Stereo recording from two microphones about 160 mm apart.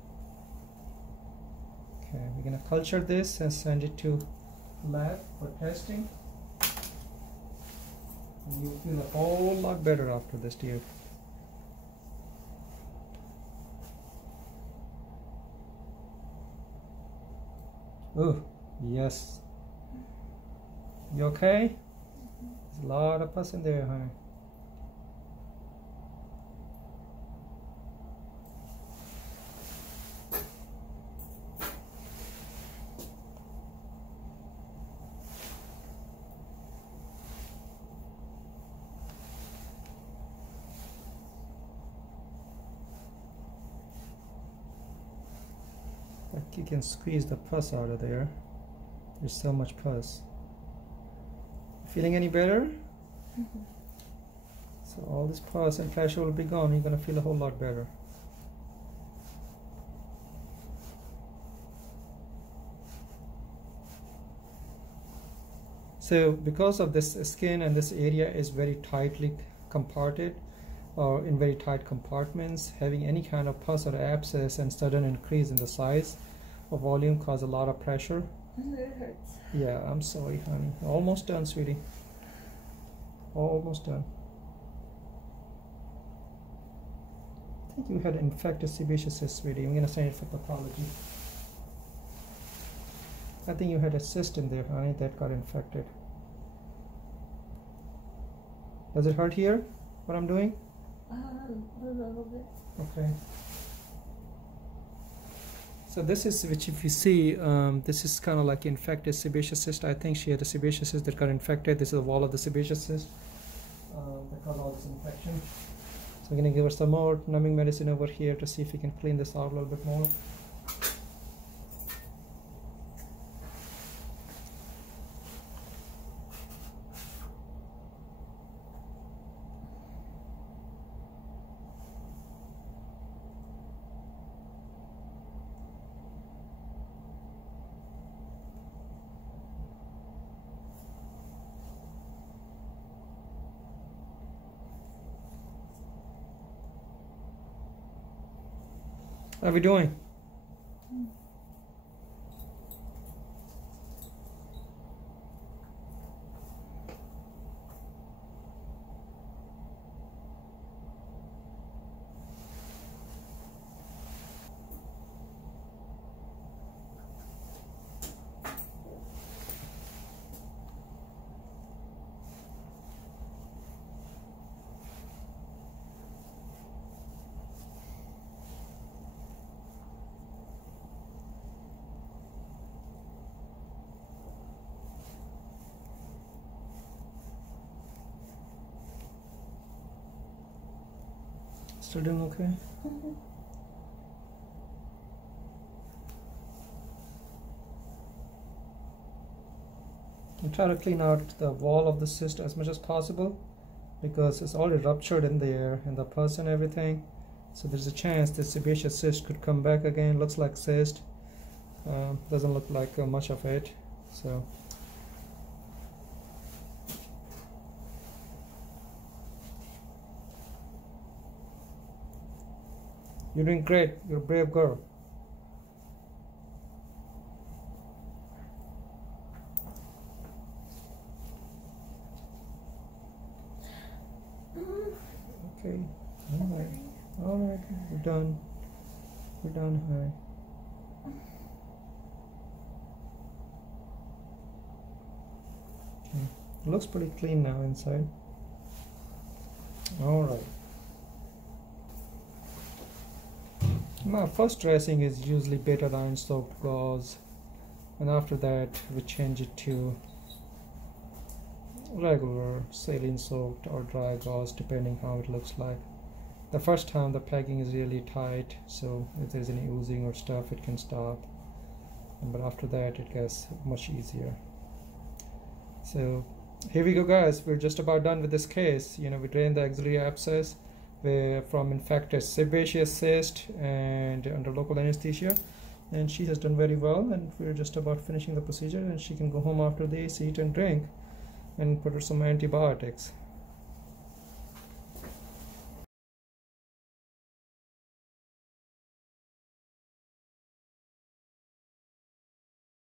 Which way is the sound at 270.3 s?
45° right (ahead or behind).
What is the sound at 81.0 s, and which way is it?
Speech, 45° right (ahead or behind).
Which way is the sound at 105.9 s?
65° right (ahead or behind).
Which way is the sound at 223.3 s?
40° right (ahead or behind).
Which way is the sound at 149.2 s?
50° right (ahead or behind).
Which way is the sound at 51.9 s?
50° right (ahead or behind).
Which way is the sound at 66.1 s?
45° right (ahead or behind).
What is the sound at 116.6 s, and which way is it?
Speech, 45° right (ahead or behind).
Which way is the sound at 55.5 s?
45° right (ahead or behind).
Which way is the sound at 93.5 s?
45° right (ahead or behind).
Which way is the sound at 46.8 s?
50° right (ahead or behind).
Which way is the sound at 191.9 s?
55° right (ahead or behind).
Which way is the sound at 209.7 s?
40° right (ahead or behind).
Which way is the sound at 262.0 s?
45° right (ahead or behind).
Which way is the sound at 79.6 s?
40° right (ahead or behind).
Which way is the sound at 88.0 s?
40° right (ahead or behind).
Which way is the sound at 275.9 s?
45° right (ahead or behind).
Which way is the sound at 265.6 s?
35° right (ahead or behind).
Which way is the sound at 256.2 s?
45° right (ahead or behind).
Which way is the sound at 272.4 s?
45° right (ahead or behind).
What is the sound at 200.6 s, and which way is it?
Speech, 40° right (ahead or behind).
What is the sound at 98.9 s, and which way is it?
Speech, 40° right (ahead or behind).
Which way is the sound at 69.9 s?
40° right (ahead or behind).